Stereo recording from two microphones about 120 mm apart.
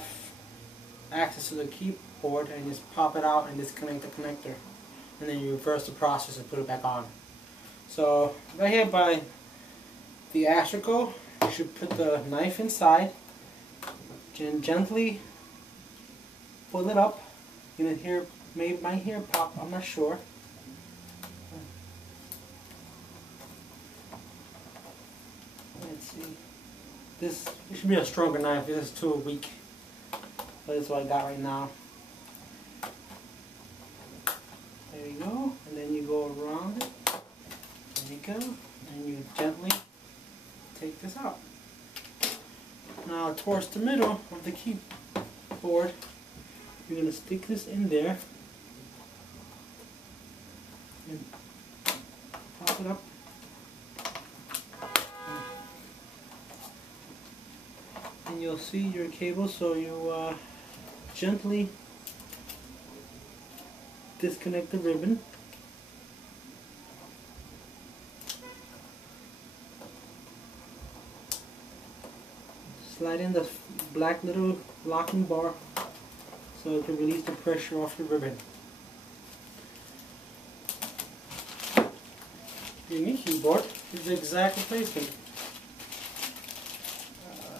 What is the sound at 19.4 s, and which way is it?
Speech, 25° left (ahead or behind).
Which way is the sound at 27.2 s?
10° left (ahead or behind).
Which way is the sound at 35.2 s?
25° left (ahead or behind).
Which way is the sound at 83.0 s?
10° left (ahead or behind).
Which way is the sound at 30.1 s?
15° left (ahead or behind).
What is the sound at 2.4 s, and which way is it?
Speech, 10° left (ahead or behind).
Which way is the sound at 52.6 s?
5° left (ahead or behind).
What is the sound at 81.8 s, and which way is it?
Chopping, 5° left (ahead or behind).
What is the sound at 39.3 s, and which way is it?
Finger snapping, 10° left (ahead or behind).